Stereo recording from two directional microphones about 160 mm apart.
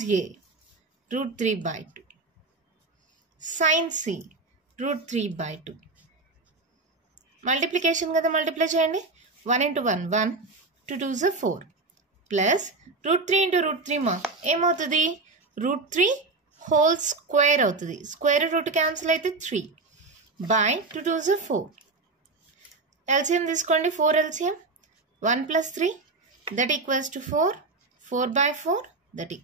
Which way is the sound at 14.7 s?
50° right (ahead or behind).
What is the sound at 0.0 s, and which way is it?
A woman's voice, 50° right (ahead or behind).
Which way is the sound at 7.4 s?
50° right (ahead or behind).